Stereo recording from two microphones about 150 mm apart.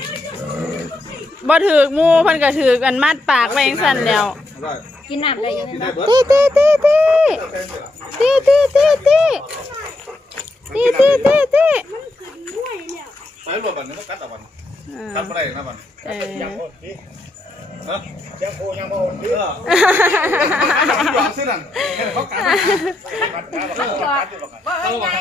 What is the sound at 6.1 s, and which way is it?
A woman's voice, 25° right (ahead or behind).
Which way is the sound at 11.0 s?
10° right (ahead or behind).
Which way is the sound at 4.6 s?
35° left (ahead or behind).